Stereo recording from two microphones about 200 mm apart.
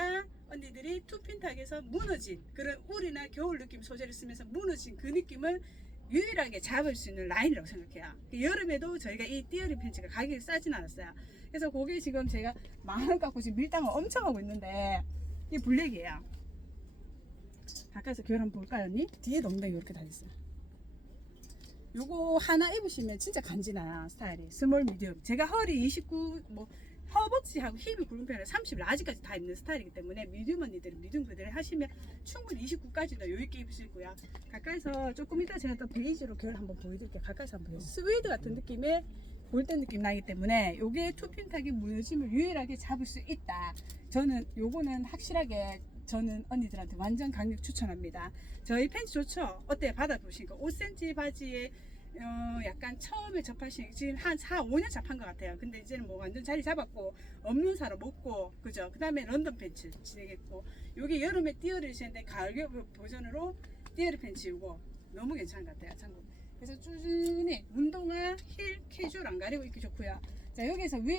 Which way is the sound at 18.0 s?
10° right (ahead or behind).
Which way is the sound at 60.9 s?
Centre (ahead or behind).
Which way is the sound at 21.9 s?
20° right (ahead or behind).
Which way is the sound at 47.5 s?
10° right (ahead or behind).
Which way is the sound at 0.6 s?
Centre (ahead or behind).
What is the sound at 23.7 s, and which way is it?
Speech, 20° right (ahead or behind).